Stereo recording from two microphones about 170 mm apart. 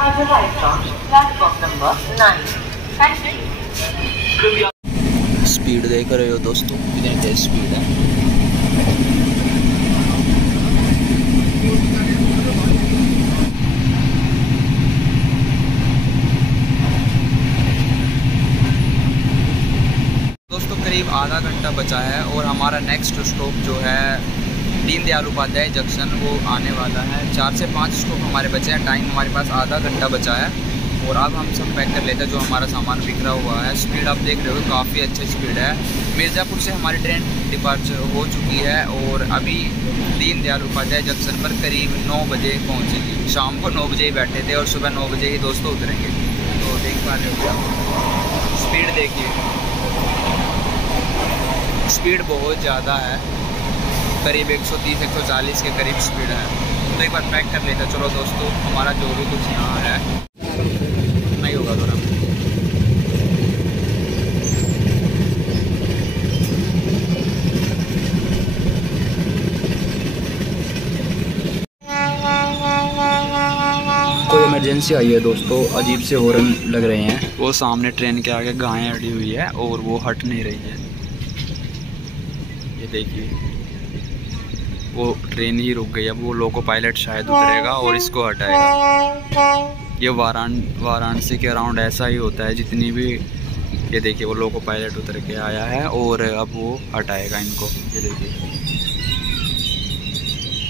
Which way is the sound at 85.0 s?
5° left (ahead or behind).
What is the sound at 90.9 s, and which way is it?
Speech, 25° right (ahead or behind).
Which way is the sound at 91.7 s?
5° left (ahead or behind).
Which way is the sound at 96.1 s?
25° right (ahead or behind).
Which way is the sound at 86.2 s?
5° right (ahead or behind).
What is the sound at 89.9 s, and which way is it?
Speech, 5° right (ahead or behind).